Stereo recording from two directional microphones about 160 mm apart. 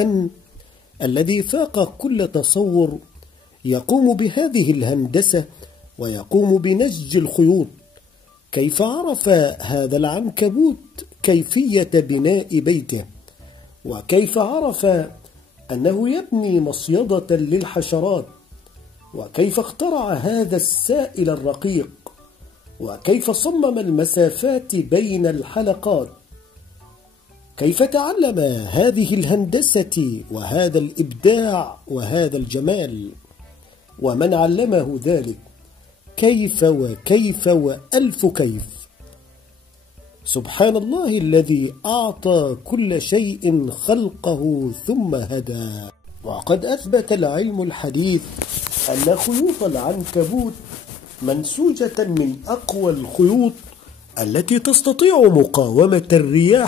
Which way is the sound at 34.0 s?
30° left (ahead or behind).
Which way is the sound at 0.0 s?
25° left (ahead or behind).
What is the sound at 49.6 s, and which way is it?
Speech, 35° left (ahead or behind).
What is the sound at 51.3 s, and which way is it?
Speech, 30° left (ahead or behind).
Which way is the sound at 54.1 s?
40° left (ahead or behind).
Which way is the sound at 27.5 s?
35° left (ahead or behind).